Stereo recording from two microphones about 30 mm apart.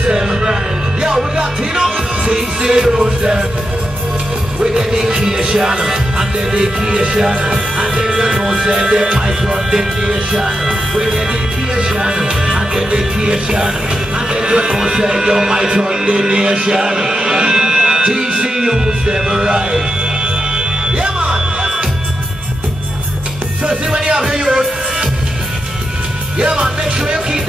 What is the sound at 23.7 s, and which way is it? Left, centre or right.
Music, right.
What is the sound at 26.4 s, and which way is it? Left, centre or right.
Music, right.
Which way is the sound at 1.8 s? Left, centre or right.
Right.